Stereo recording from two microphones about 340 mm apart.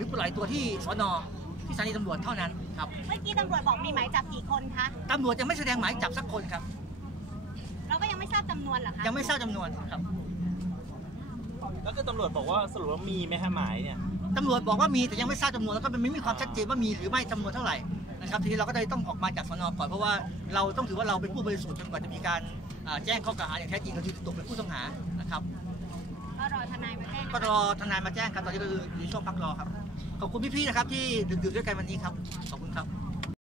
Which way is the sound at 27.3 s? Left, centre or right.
Centre.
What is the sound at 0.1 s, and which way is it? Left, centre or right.
Speech, centre.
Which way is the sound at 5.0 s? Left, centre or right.
Centre.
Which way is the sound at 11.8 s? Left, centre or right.
Centre.